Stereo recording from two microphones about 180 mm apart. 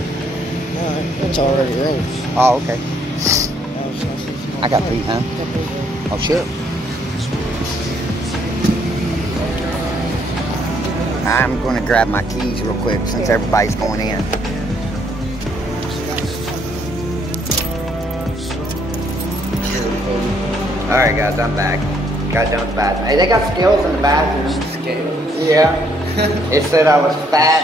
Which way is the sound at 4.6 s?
25° right (ahead or behind).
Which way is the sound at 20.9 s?
15° right (ahead or behind).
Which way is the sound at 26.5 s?
15° right (ahead or behind).